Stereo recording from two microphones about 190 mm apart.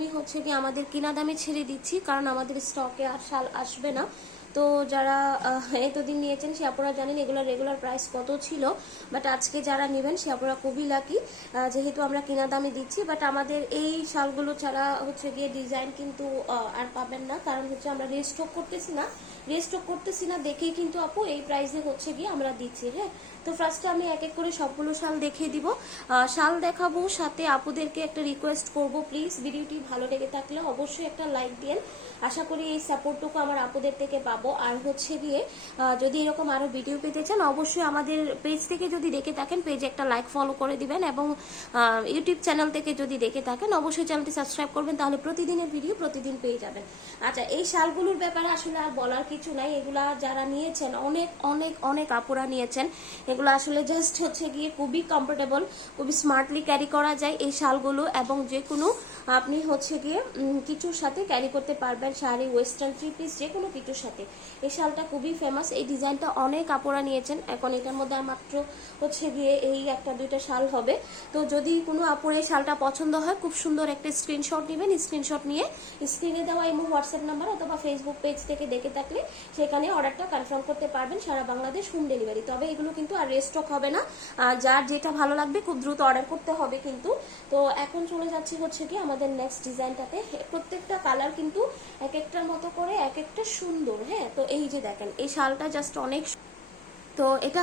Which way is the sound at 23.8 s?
25° right (ahead or behind).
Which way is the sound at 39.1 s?
5° right (ahead or behind).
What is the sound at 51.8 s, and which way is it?
A woman's voice, 15° right (ahead or behind).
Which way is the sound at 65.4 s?
25° right (ahead or behind).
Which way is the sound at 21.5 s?
40° right (ahead or behind).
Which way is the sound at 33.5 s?
35° right (ahead or behind).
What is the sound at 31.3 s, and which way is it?
A woman's voice, 30° right (ahead or behind).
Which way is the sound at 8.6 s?
25° right (ahead or behind).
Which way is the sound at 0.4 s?
20° right (ahead or behind).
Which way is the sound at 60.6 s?
25° right (ahead or behind).